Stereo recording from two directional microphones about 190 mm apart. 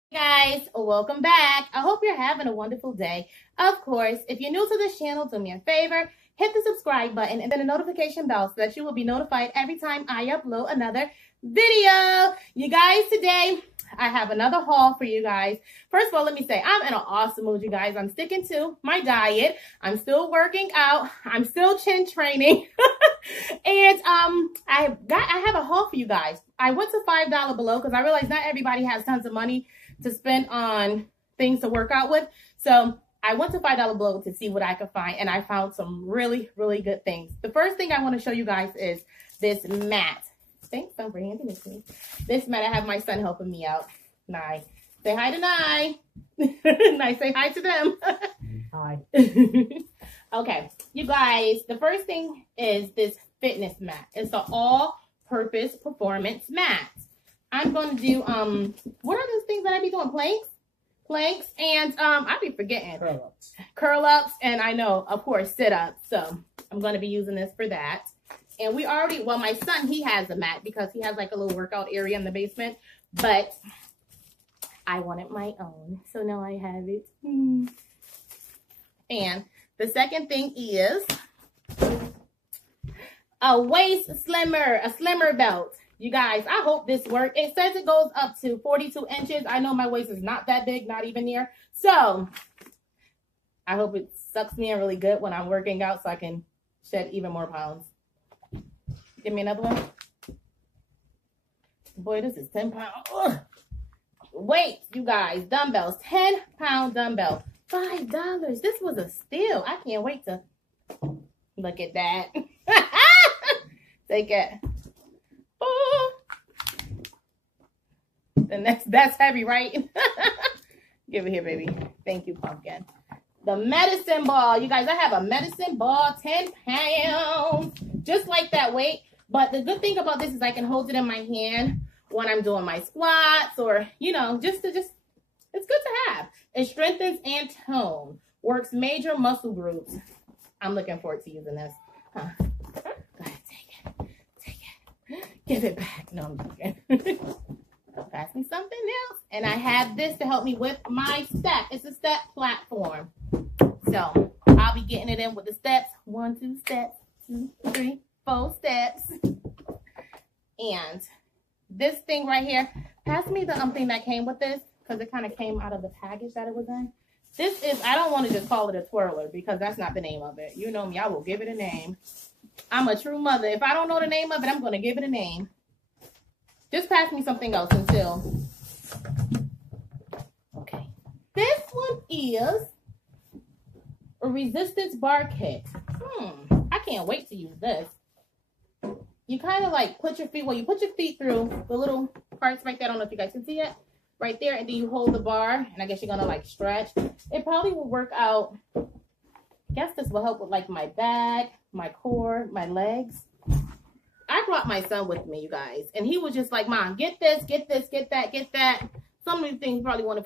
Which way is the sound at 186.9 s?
5° left (ahead or behind).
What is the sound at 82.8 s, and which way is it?
A woman's voice, 5° left (ahead or behind).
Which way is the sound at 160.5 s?
Centre (ahead or behind).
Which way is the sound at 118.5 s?
Centre (ahead or behind).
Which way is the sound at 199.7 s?
5° left (ahead or behind).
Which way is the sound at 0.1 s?
Centre (ahead or behind).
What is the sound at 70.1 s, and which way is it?
A woman's voice, centre (ahead or behind).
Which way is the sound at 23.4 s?
Centre (ahead or behind).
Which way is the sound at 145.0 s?
Centre (ahead or behind).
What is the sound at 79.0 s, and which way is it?
A woman's voice, centre (ahead or behind).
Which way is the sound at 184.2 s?
Centre (ahead or behind).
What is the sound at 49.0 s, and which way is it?
A woman's voice, centre (ahead or behind).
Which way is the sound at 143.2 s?
Centre (ahead or behind).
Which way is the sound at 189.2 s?
5° left (ahead or behind).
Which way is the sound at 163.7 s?
Centre (ahead or behind).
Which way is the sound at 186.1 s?
5° left (ahead or behind).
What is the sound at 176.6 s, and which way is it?
Speech, centre (ahead or behind).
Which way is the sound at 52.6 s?
Centre (ahead or behind).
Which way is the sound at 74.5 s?
Centre (ahead or behind).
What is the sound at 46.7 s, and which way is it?
A woman's voice, centre (ahead or behind).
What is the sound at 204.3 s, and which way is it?
A woman's voice, 5° left (ahead or behind).